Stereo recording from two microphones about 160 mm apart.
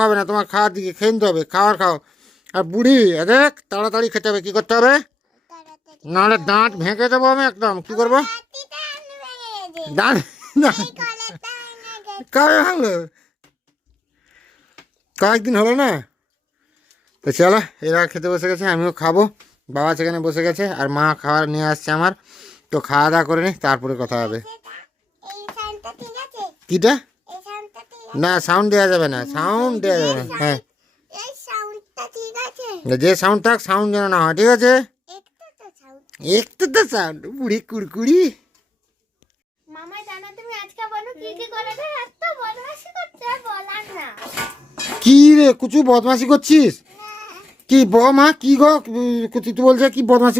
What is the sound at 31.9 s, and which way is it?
Oink, 20° right (ahead or behind).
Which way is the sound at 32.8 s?
Centre (ahead or behind).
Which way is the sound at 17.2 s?
Centre (ahead or behind).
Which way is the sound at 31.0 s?
20° right (ahead or behind).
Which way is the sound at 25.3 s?
15° right (ahead or behind).